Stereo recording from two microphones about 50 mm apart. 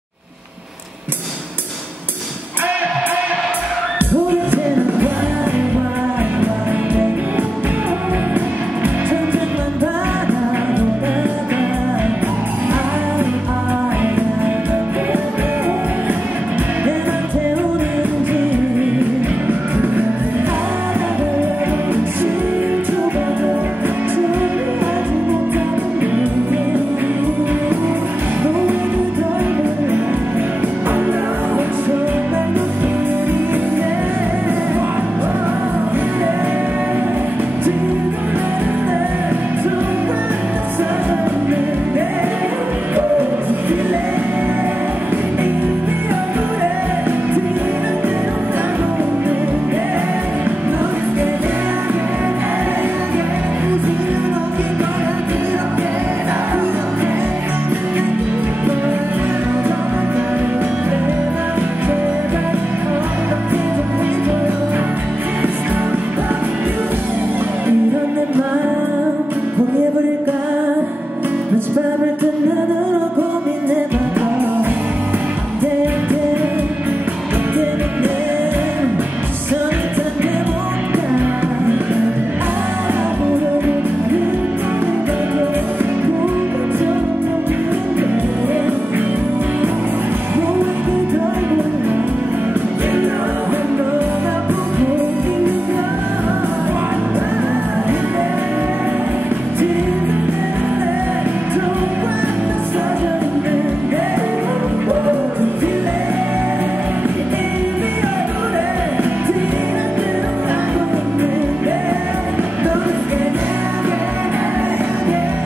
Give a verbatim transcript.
밤을 뜬 눈으로 고민해봐도 안돼 안돼 너 때문에 시선이 딴 데 못 가 알아보려고 다른 걸 봐도 고백처럼 보이는데 너왜 그걸 몰라 난 너만 보고 있는 거야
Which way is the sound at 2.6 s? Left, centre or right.
Right.